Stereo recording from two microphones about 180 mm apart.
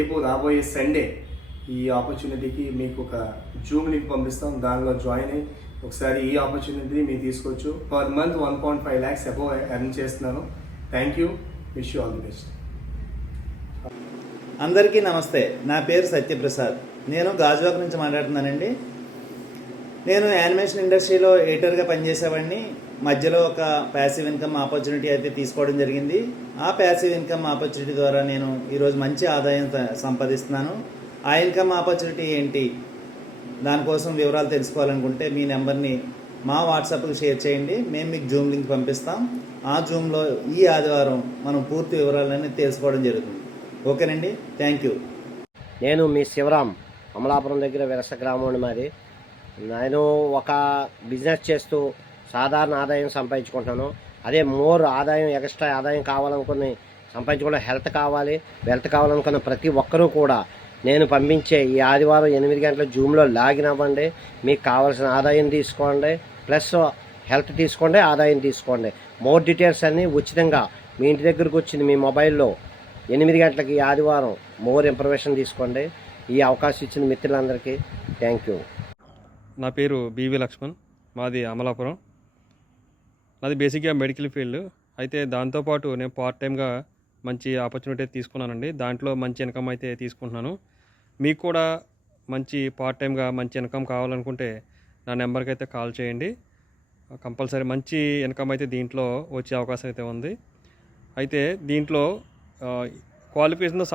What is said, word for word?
రేపు రాబోయే సండే ఈ ఆపర్చునిటీకి మీకు ఒక జూమ్ లింక్ పంపిస్తాం, దానిలో జాయిన్ అయ్యి ఒకసారి ఈ ఆపర్చునిటీని మీరు తీసుకోవచ్చు. Per month one point five lakhs above earn చేస్తున్నాను. Thank you, wish you all the best. అందరికీ నమస్తే, నా పేరు సత్యప్రసాద్, నేను గాజువాక నుంచి మాట్లాడుతున్నానండి. నేను యానిమేషన్ ఇండస్ట్రీలో ఎడిటర్గా పనిచేసేవాడిని. మధ్యలో ఒక ప్యాసివ్ ఇన్కమ్ ఆపర్చునిటీ అయితే తీసుకోవడం జరిగింది. ఆ ప్యాసివ్ ఇన్కమ్ ఆపర్చునిటీ ద్వారా నేను ఈరోజు మంచి ఆదాయం సంపాదిస్తున్నాను. ఆ ఇన్కమ్ ఆపర్చునిటీ ఏంటి, దానికోసం వివరాలు తెలుసుకోవాలనుకుంటే మీ నెంబర్ని మా వాట్సాప్కి షేర్ చేయండి, మేము మీకు జూమ్ లింక్ పంపిస్తాం. ఆ జూమ్లో ఈ ఆదివారం మనం పూర్తి వివరాలన్నీ తెలుసుకోవడం జరుగుతుంది. ఓకేనండి, థ్యాంక్ యూ. నేను మీ శివరాం, అమలాపురం దగ్గర విరస గ్రామం మాది. నేను ఒక బిజినెస్ చేస్తూ సాధారణ ఆదాయం సంపాదించుకుంటాను. అదే మోర్ ఆదాయం, ఎక్స్ట్రా ఆదాయం కావాలనుకుని సంపాదించుకుంటే హెల్త్ కావాలి, వెల్త్ కావాలనుకున్న ప్రతి ఒక్కరూ కూడా నేను పంపించే ఈ ఆదివారం ఎనిమిది గంటల జూమ్లో లాగిన్ అవ్వండి. మీకు కావాల్సిన ఆదాయం తీసుకోండి, ప్లస్ హెల్త్ తీసుకోండి, ఆదాయం తీసుకోండి. మోర్ డీటెయిల్స్ అన్నీ ఉచితంగా మీ ఇంటి దగ్గరకు వచ్చింది మీ మొబైల్లో ఎనిమిది గంటలకి ఆదివారం మోర్ ఇన్ఫర్మేషన్ తీసుకోండి. ఈ అవకాశం ఇచ్చిన మిత్రులందరికీ థ్యాంక్ యూ. నా పేరు బివి లక్ష్మణ్, మాది అమలాపురం. నాది బేసిక్గా మెడికల్ ఫీల్డ్. అయితే దాంతోపాటు నేను పార్ట్ టైంగా మంచి ఆపర్చునిటీ తీసుకున్నానండి. దాంట్లో మంచి ఇన్కమ్ అయితే తీసుకుంటున్నాను. మీకు కూడా మంచి పార్ట్ టైంగా మంచి ఇన్కమ్ కావాలనుకుంటే నా నెంబర్కి అయితే కాల్ చేయండి. కంపల్సరీ మంచి ఇన్కమ్ అయితే దీంట్లో వచ్చే అవకాశం అయితే ఉంది. అయితే దీంట్లో క్వాలిఫికేషన్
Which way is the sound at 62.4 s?
10° left (ahead or behind).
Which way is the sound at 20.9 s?
15° left (ahead or behind).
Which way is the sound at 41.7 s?
20° left (ahead or behind).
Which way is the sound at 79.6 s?
5° left (ahead or behind).